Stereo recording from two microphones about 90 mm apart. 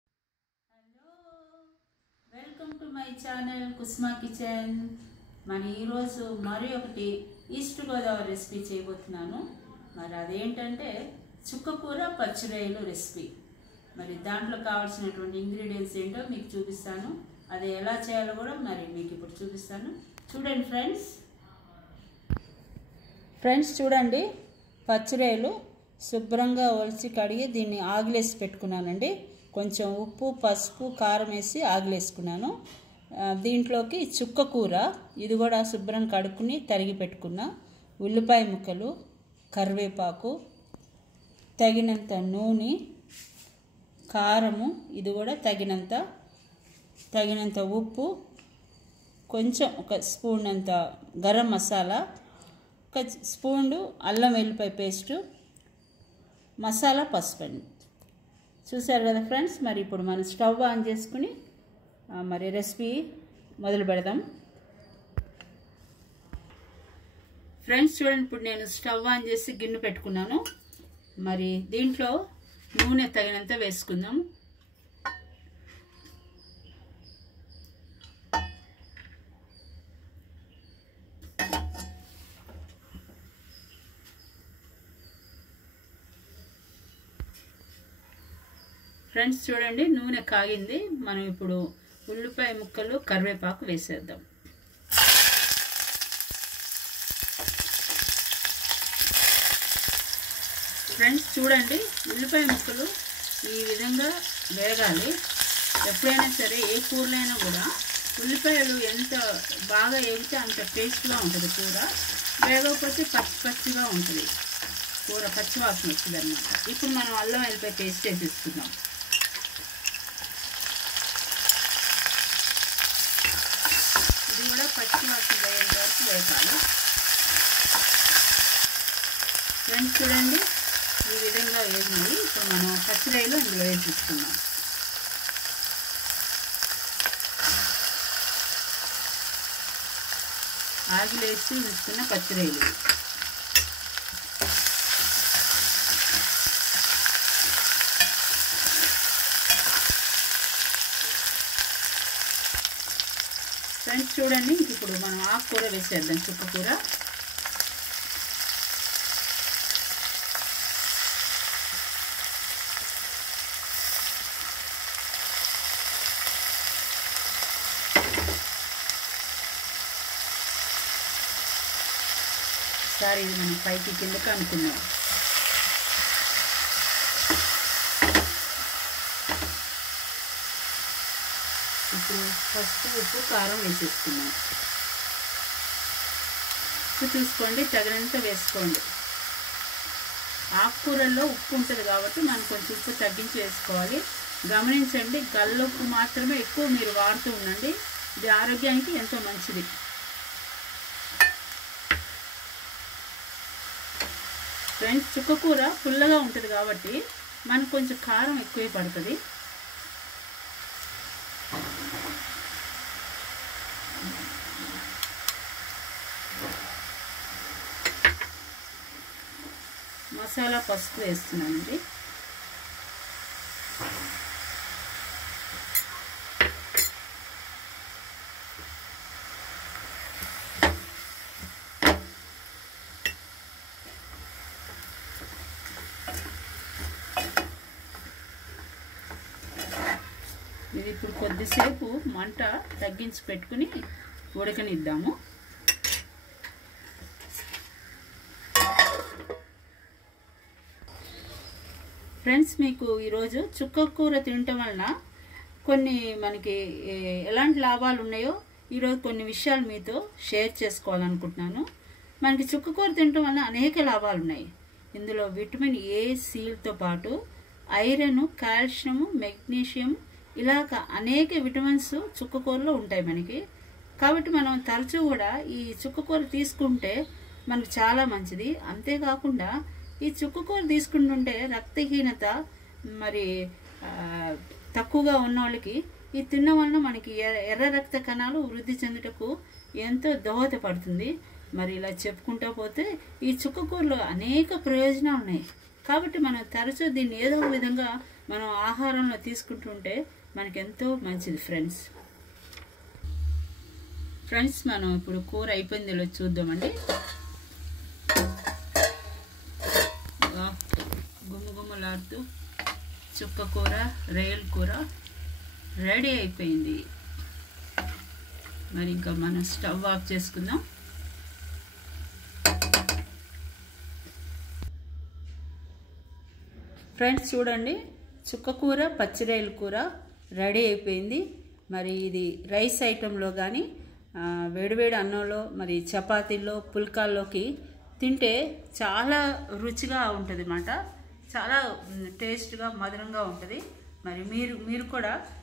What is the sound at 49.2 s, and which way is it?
Speech, 65° right (ahead or behind).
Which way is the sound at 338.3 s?
10° left (ahead or behind).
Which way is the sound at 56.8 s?
35° left (ahead or behind).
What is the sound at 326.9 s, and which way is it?
A woman's voice, 30° left (ahead or behind).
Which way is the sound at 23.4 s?
30° right (ahead or behind).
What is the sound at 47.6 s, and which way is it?
Speech, 50° right (ahead or behind).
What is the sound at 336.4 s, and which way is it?
A woman's voice, 20° left (ahead or behind).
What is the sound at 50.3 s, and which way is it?
Speech, 60° right (ahead or behind).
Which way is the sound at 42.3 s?
35° right (ahead or behind).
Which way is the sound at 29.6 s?
25° right (ahead or behind).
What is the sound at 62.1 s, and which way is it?
Speech, 50° right (ahead or behind).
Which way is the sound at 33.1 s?
35° right (ahead or behind).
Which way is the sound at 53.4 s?
65° right (ahead or behind).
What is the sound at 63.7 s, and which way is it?
Speech, 75° right (ahead or behind).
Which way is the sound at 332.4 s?
30° left (ahead or behind).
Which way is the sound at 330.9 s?
25° left (ahead or behind).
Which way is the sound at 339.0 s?
25° left (ahead or behind).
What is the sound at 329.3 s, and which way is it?
A woman's voice, 35° left (ahead or behind).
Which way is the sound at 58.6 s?
35° left (ahead or behind).